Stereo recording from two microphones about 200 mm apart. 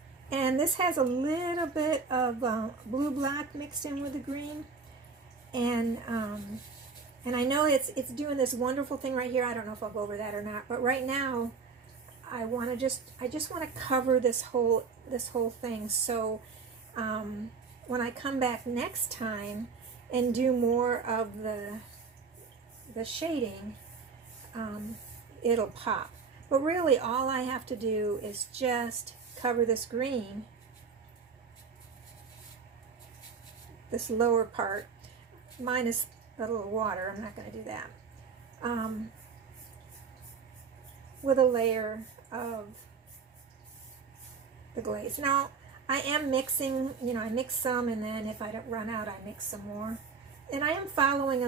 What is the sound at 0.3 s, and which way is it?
Speech, 30° right (ahead or behind).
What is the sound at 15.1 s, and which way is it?
A woman's voice, 30° right (ahead or behind).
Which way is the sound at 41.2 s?
25° right (ahead or behind).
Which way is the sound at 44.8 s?
25° right (ahead or behind).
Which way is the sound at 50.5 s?
25° right (ahead or behind).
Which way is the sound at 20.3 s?
35° right (ahead or behind).